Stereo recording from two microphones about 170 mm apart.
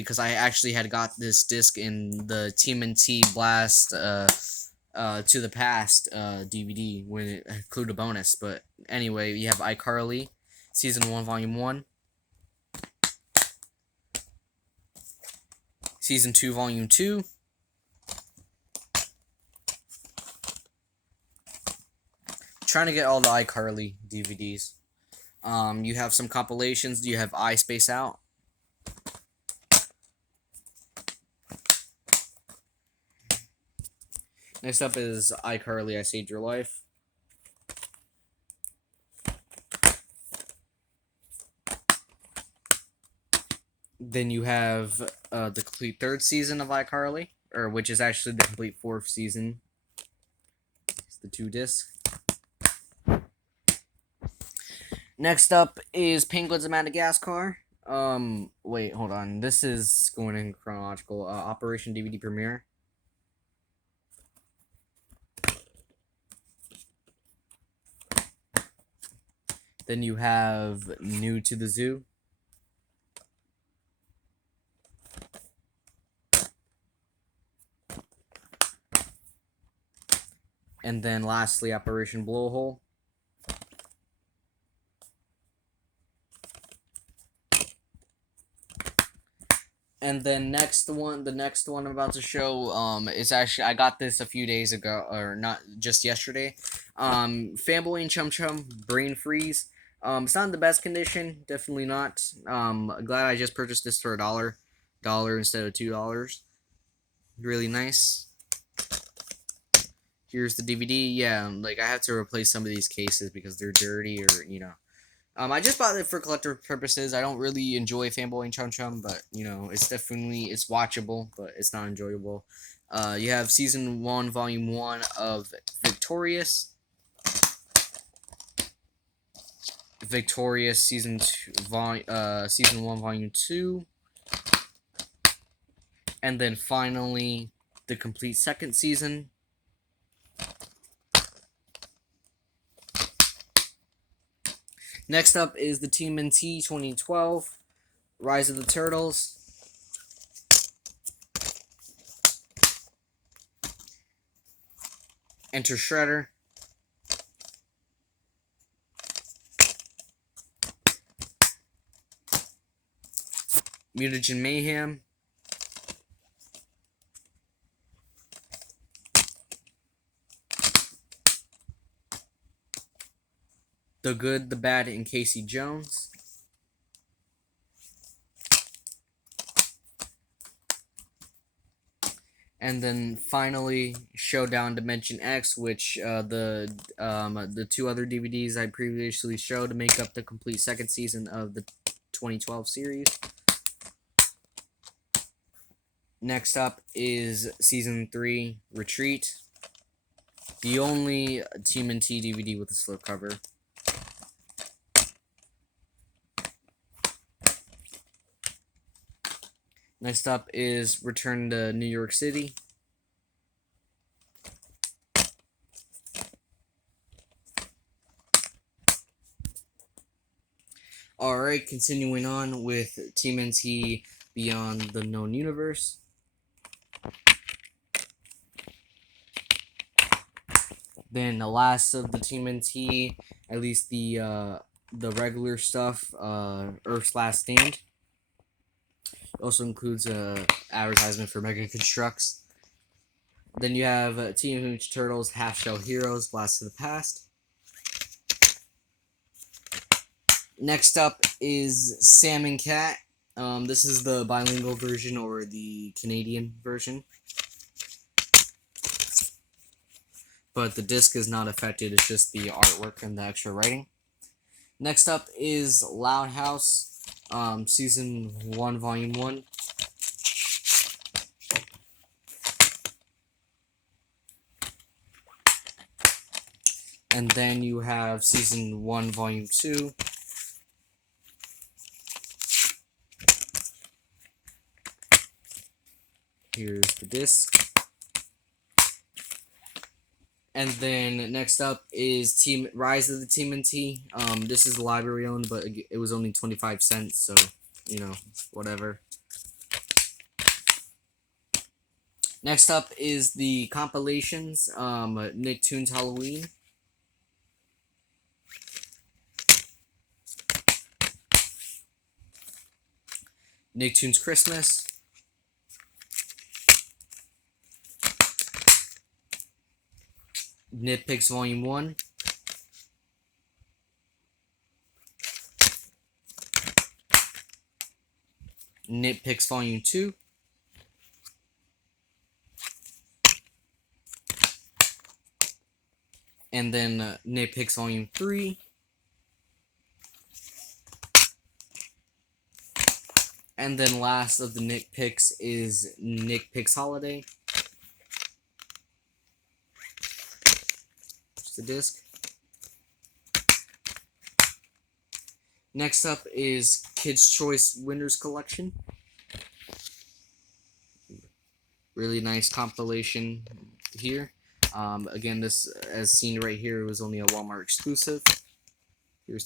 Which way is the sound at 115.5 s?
10° right (ahead or behind).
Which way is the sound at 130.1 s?
15° right (ahead or behind).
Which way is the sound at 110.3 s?
10° right (ahead or behind).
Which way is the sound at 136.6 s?
5° left (ahead or behind).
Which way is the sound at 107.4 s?
5° right (ahead or behind).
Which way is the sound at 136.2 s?
15° right (ahead or behind).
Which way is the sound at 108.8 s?
15° right (ahead or behind).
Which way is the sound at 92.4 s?
5° right (ahead or behind).